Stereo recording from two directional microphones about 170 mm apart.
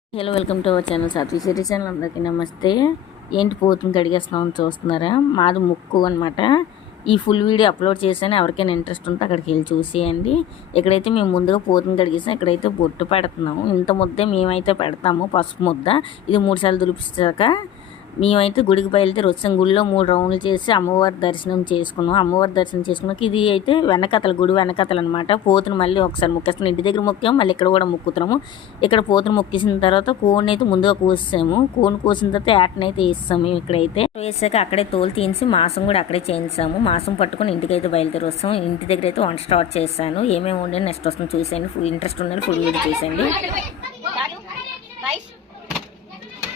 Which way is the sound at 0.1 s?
35° left (ahead or behind).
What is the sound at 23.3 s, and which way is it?
Speech, 30° left (ahead or behind).